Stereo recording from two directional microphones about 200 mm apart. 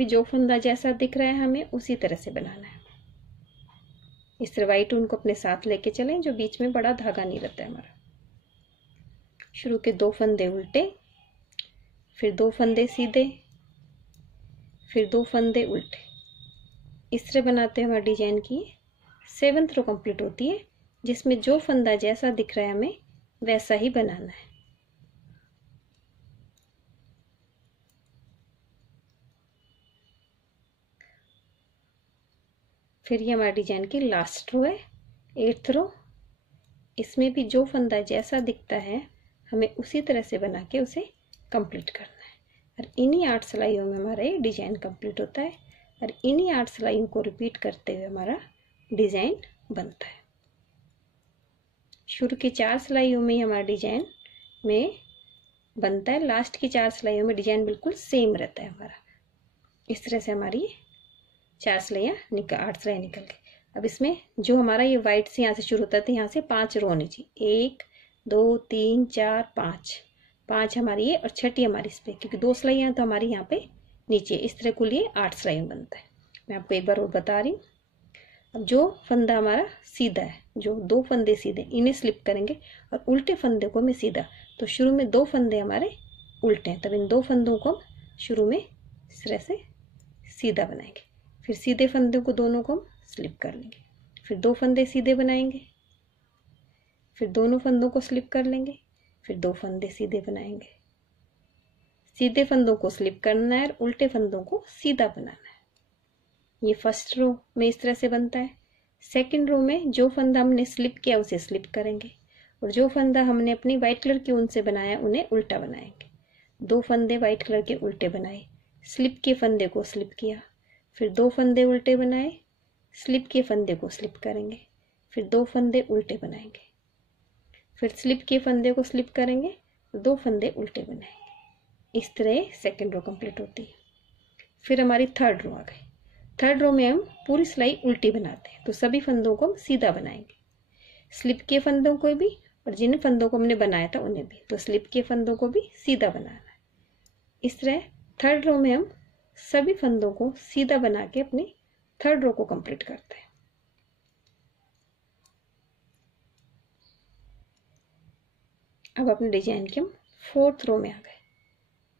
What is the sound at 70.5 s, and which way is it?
Speech, 45° left (ahead or behind).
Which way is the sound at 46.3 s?
45° left (ahead or behind).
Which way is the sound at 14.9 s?
45° left (ahead or behind).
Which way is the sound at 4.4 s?
45° left (ahead or behind).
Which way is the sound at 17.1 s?
45° left (ahead or behind).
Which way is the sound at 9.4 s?
45° left (ahead or behind).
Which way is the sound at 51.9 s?
45° left (ahead or behind).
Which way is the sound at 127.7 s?
45° left (ahead or behind).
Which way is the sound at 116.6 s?
45° left (ahead or behind).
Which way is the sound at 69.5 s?
45° left (ahead or behind).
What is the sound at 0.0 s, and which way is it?
A woman's voice, 45° left (ahead or behind).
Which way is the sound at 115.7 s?
45° left (ahead or behind).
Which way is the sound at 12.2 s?
45° left (ahead or behind).